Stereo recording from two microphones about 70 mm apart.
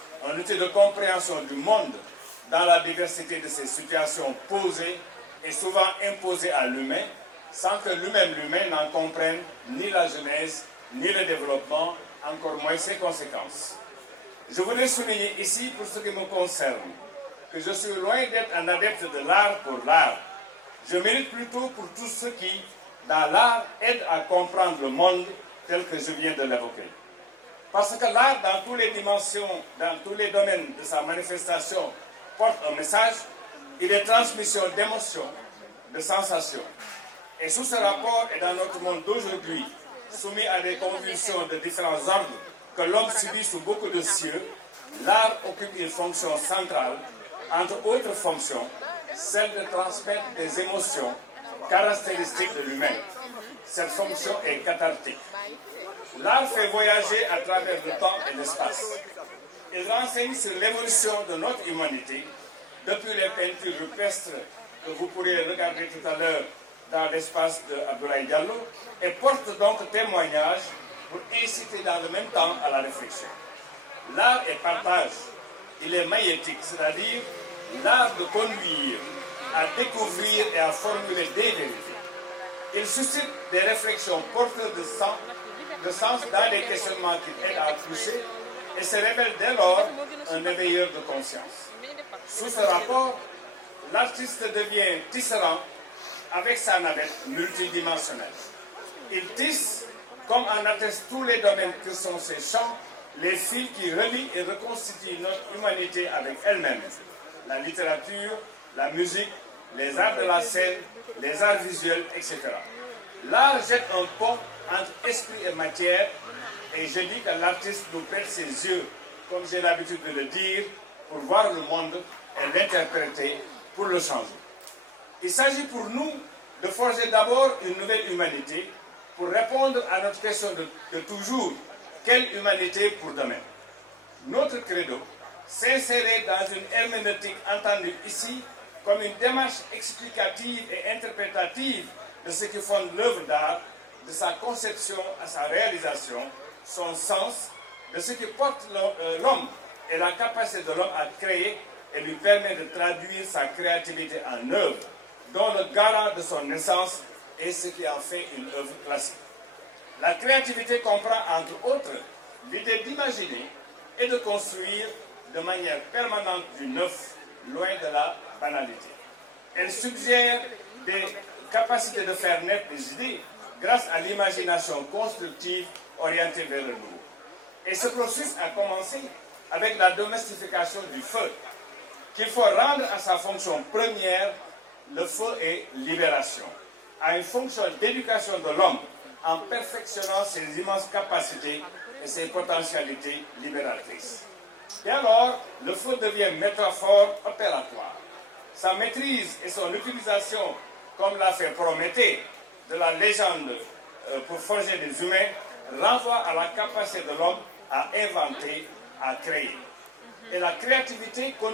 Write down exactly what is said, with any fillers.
Un outil de compréhension du monde dans la diversité de ces situations posées et souvent imposées à l'humain, sans que lui-même l'humain n'en comprenne ni la genèse, ni le développement, encore moins ses conséquences. Je voudrais souligner ici, pour ce qui me concerne, que je suis loin d'être un adepte de l'art pour l'art. Je mérite plutôt pour tous ceux qui, dans l'art, aident à comprendre le monde tel que je viens de l'évoquer. Parce que l'art, dans toutes les dimensions, dans tous les domaines de sa manifestation, porte un message, il est transmission d'émotions, de sensations. Et sous ce rapport, et dans notre monde d'aujourd'hui, soumis à des convulsions de différents ordres que l'homme subit sous beaucoup de cieux, l'art occupe une fonction centrale, entre autres fonctions, celle de transmettre des émotions caractéristiques de l'humain. Cette fonction est cathartique. L'art fait voyager à travers le temps et l'espace. Il renseigne sur l'évolution de notre humanité, depuis les peintures rupestres que vous pourrez regarder tout à l'heure dans l'espace de Abdoulaye Diallo, et porte donc témoignage pour inciter dans le même temps à la réflexion. L'art est partage, il est maïeutique, c'est-à-dire l'art de conduire à découvrir et à formuler des vérités. Il suscite des réflexions porteuses de sens, de sens dans des questionnements qui aident à toucher et se révèle dès lors un éveilleur de conscience. Sous ce rapport, l'artiste devient tisserand avec sa navette multidimensionnelle. Il tisse, comme en attestent tous les domaines que sont ses champs, les fils qui relient et reconstituent notre humanité avec elle-même. La littérature, la musique, les arts de la scène, les arts visuels, et cetera. L'art jette un pont entre esprit et matière, et je dis que l'artiste nous prête ses yeux, comme j'ai l'habitude de le dire, pour voir le monde et l'interpréter pour le changer. Il s'agit pour nous de forger d'abord une nouvelle humanité pour répondre à notre question de, de toujours, quelle humanité pour demain? Notre credo s'insérer dans une herméneutique entendue ici comme une démarche explicative et interprétative de ce qui fonde l'œuvre d'art, de sa conception à sa réalisation, son sens, de ce qui porte l'homme et la capacité de l'homme à créer et lui permet de traduire sa créativité en œuvre, dont le garant de son essence est ce qui en fait une œuvre classique. La créativité comprend entre autres l'idée d'imaginer et de construire de manière permanente du neuf, loin de la banalité. Elle suggère des capacités de faire naître des idées grâce à l'imagination constructive orientée vers le nouveau. Et ce processus a commencé avec la domestication du feu, qu'il faut rendre à sa fonction première. Le feu est libération, à une fonction d'éducation de l'homme en perfectionnant ses immenses capacités et ses potentialités libératrices. Et alors, le feu devient métaphore opératoire. Sa maîtrise et son utilisation, comme l'a fait Prométhée, de la légende euh, pour forger des humains, renvoie à la capacité de l'homme à inventer, à créer. Et la créativité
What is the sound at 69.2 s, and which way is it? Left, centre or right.
A man's voice, left.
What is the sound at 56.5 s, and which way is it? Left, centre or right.
Speech, left.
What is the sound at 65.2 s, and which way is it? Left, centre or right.
A man's voice, left.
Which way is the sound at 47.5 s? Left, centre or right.
Left.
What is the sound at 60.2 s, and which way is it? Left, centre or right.
Speech, left.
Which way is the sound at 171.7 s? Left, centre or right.
Left.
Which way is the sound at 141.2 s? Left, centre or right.
Left.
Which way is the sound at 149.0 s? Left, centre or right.
Left.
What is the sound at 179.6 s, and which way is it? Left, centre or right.
Speech, left.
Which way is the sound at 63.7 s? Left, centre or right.
Left.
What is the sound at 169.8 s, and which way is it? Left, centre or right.
Speech, left.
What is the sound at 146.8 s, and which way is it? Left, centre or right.
Speech, left.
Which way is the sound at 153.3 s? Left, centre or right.
Left.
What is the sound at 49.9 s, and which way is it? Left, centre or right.
Speech, left.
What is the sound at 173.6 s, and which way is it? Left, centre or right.
Speech, left.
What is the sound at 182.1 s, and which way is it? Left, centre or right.
A man's voice, left.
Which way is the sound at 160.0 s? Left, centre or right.
Left.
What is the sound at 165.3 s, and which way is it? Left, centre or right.
Speech, left.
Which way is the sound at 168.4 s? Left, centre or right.
Left.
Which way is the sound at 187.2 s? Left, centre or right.
Left.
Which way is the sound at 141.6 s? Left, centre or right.
Left.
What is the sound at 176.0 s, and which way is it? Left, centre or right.
Speech, left.